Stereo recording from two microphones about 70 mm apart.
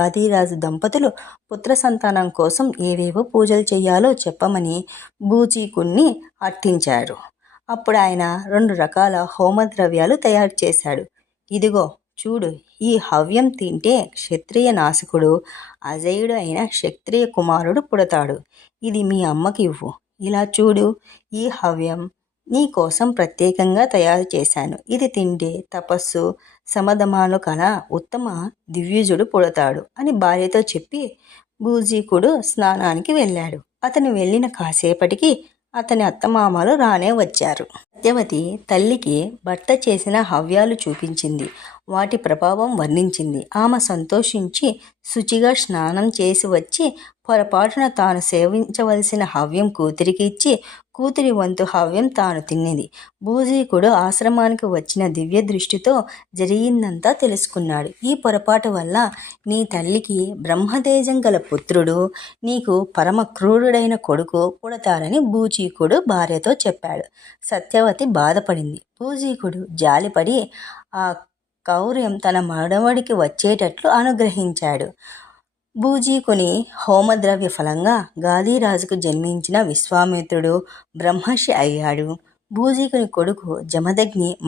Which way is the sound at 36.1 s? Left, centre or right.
Left.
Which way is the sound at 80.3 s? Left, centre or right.
Right.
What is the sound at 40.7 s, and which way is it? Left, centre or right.
Speech, left.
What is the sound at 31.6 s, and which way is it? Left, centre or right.
Speech, left.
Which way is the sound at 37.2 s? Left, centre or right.
Left.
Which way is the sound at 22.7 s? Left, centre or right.
Left.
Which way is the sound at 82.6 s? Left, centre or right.
Right.